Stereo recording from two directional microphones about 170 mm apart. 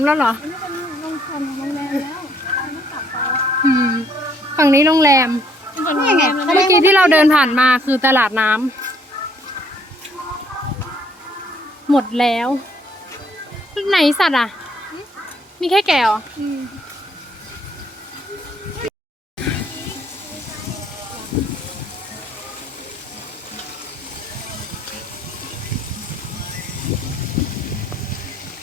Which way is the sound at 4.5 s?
15° right (ahead or behind).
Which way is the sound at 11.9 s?
Centre (ahead or behind).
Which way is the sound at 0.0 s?
10° right (ahead or behind).